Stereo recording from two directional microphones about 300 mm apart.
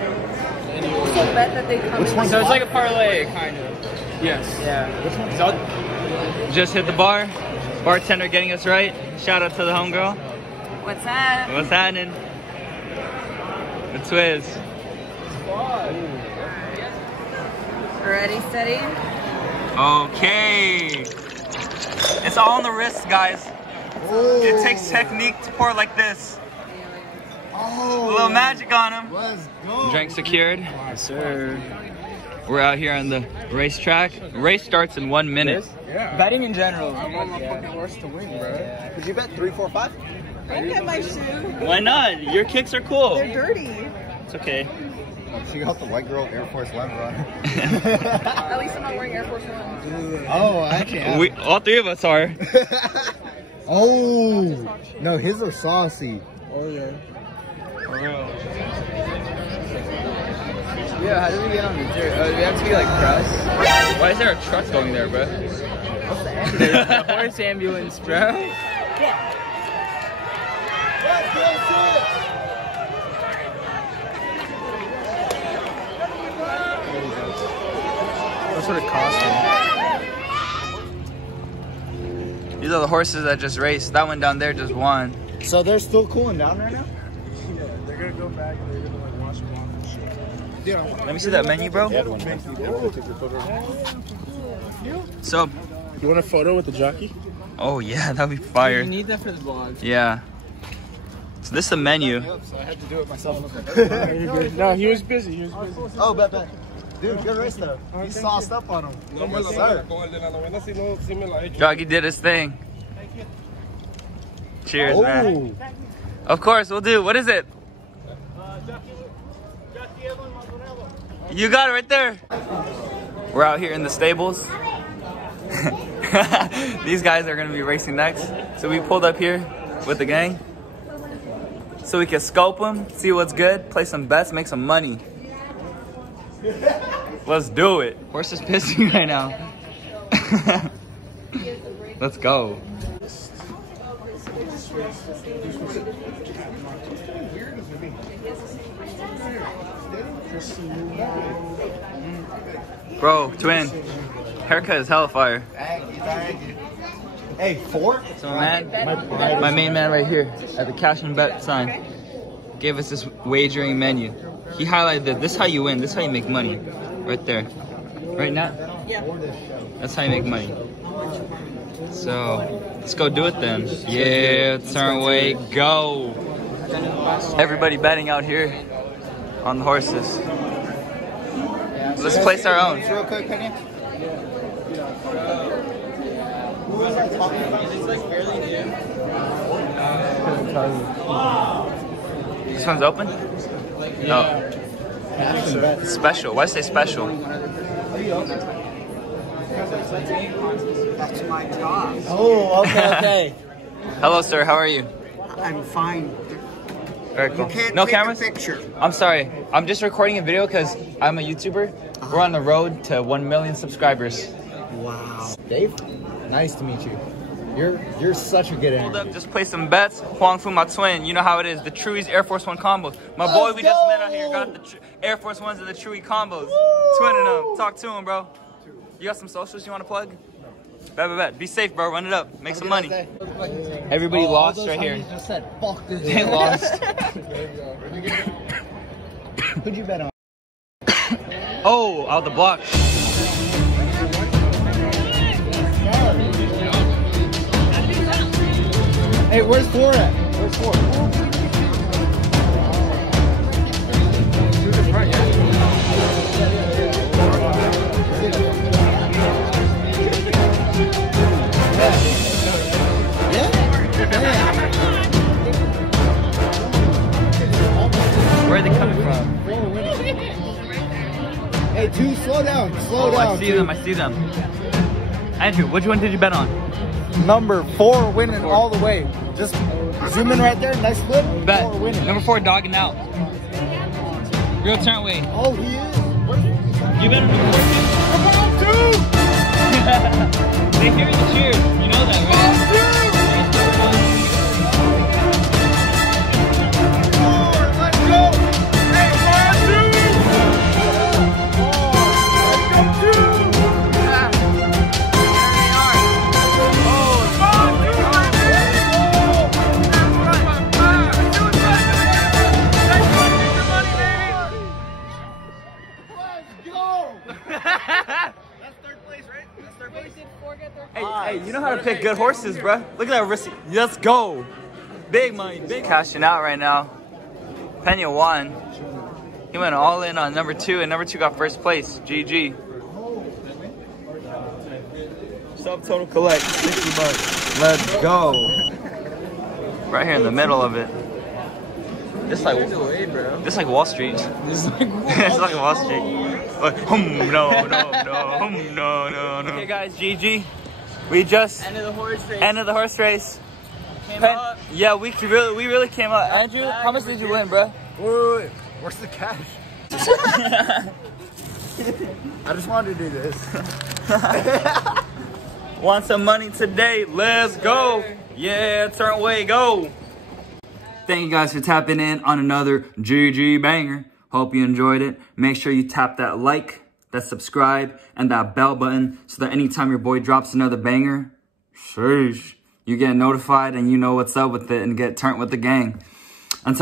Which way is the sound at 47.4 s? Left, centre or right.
Centre.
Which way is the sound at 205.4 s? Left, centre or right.
Centre.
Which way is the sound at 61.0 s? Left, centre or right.
Centre.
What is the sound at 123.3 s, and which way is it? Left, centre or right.
Speech, centre.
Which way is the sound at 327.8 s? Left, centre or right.
Centre.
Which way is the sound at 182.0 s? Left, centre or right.
Centre.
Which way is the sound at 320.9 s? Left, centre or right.
Centre.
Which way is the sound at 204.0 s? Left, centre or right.
Centre.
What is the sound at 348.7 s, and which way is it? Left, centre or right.
Speech, centre.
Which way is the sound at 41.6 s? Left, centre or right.
Centre.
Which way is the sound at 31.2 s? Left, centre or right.
Centre.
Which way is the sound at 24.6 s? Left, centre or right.
Centre.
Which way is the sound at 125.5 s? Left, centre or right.
Centre.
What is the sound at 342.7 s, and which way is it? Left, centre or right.
Speech, centre.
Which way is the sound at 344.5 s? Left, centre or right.
Centre.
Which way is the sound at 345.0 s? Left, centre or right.
Centre.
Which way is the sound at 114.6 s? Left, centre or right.
Centre.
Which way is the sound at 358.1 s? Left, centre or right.
Centre.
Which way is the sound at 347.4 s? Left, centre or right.
Centre.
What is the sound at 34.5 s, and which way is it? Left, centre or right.
Speech, centre.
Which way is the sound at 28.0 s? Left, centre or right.
Centre.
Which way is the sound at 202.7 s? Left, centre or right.
Centre.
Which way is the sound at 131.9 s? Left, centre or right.
Centre.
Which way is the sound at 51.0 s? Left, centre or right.
Centre.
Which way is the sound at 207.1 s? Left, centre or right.
Centre.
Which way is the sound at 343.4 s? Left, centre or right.
Centre.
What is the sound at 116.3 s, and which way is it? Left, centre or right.
Speech, centre.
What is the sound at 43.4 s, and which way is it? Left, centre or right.
A woman's voice, left.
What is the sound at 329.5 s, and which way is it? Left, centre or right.
Speech, centre.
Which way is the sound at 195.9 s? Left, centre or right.
Centre.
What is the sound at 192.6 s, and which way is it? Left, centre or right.
Speech, centre.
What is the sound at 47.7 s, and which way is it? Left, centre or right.
Speech, centre.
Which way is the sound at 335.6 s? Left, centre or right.
Centre.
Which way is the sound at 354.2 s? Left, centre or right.
Centre.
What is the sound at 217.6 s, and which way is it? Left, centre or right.
Speech, left.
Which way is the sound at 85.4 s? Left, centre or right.
Centre.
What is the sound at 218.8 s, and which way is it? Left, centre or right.
Speech, centre.